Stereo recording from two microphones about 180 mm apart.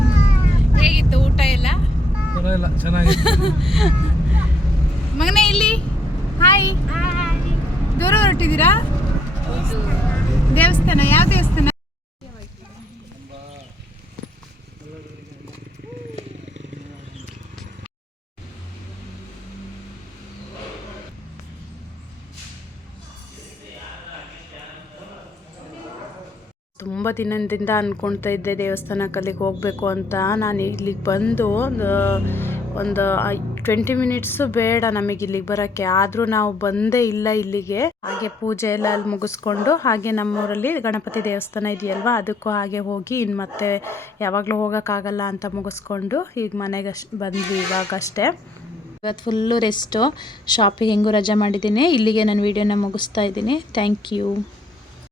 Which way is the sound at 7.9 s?
10° left (ahead or behind).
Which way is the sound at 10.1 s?
10° left (ahead or behind).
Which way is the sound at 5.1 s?
Centre (ahead or behind).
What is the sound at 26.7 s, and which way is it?
Speech, 15° left (ahead or behind).